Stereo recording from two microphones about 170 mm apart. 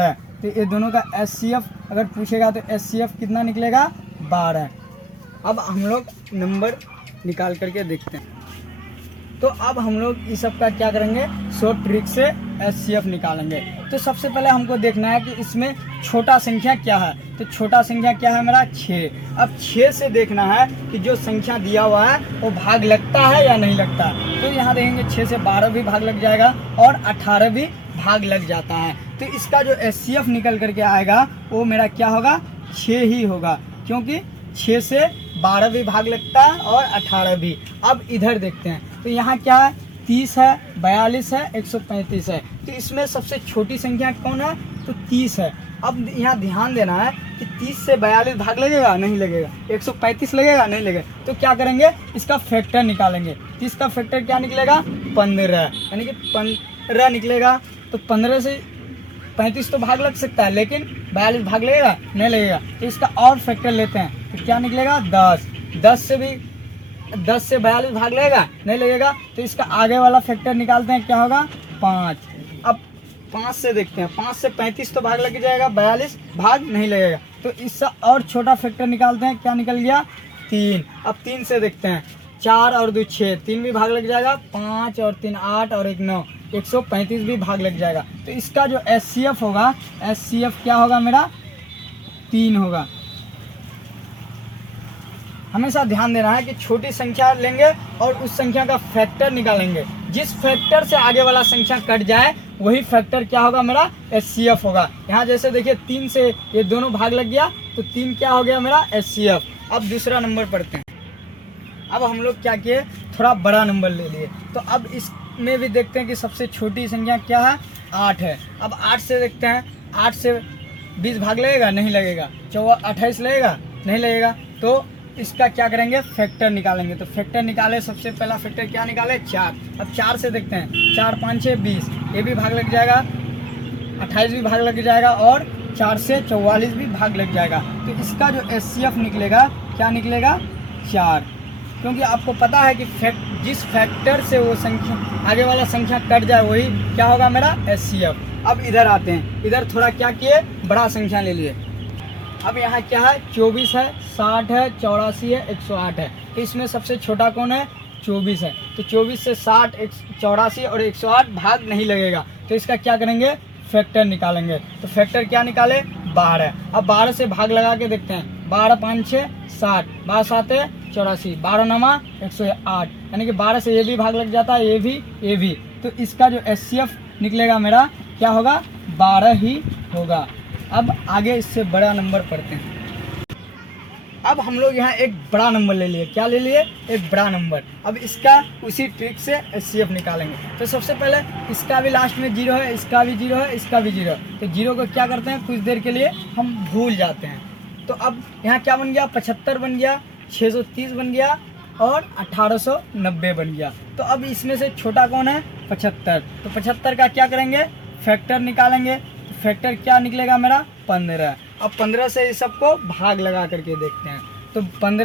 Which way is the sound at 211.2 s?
45° left (ahead or behind).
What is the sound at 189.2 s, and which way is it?
Speech, 50° left (ahead or behind).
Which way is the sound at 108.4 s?
15° left (ahead or behind).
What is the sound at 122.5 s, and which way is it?
Speech, 50° left (ahead or behind).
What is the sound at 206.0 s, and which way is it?
Speech, 55° left (ahead or behind).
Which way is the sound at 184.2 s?
60° left (ahead or behind).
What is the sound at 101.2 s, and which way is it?
Speech, 45° left (ahead or behind).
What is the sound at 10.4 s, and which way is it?
Speech, 45° left (ahead or behind).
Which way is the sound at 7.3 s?
65° left (ahead or behind).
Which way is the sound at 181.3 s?
50° left (ahead or behind).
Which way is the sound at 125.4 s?
65° left (ahead or behind).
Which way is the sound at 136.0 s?
50° left (ahead or behind).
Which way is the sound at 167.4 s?
45° left (ahead or behind).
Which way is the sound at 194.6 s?
50° left (ahead or behind).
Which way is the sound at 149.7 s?
45° left (ahead or behind).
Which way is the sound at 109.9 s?
50° left (ahead or behind).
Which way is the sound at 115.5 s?
60° left (ahead or behind).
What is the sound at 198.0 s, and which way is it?
A man's voice, 55° left (ahead or behind).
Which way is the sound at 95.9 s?
45° left (ahead or behind).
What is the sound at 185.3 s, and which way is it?
Speech, 45° left (ahead or behind).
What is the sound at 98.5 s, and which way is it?
Speech, 40° left (ahead or behind).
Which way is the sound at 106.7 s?
40° left (ahead or behind).